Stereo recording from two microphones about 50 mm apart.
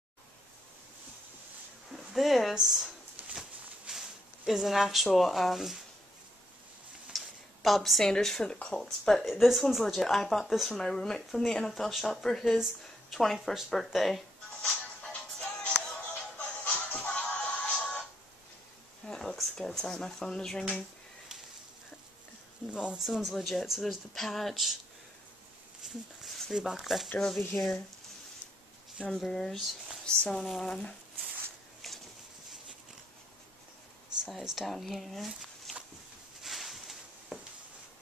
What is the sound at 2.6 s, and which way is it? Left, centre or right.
Speech, centre.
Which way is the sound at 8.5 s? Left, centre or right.
Left.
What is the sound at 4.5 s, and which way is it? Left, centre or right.
Speech, centre.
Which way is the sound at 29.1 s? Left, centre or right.
Centre.